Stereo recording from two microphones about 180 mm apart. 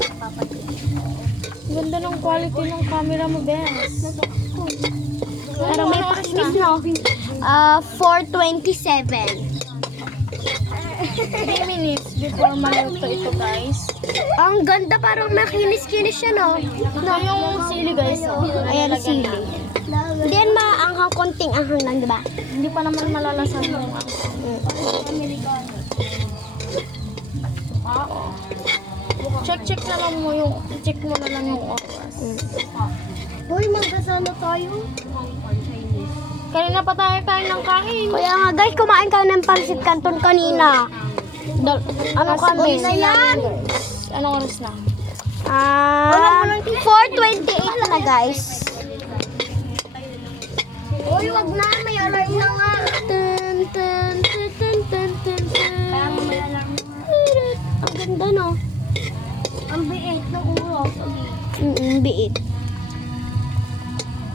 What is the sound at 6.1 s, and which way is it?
Speech, 35° left (ahead or behind).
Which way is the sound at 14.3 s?
35° left (ahead or behind).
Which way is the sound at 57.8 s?
30° left (ahead or behind).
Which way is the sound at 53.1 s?
45° left (ahead or behind).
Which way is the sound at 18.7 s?
30° left (ahead or behind).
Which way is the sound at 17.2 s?
5° right (ahead or behind).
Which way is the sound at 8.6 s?
45° left (ahead or behind).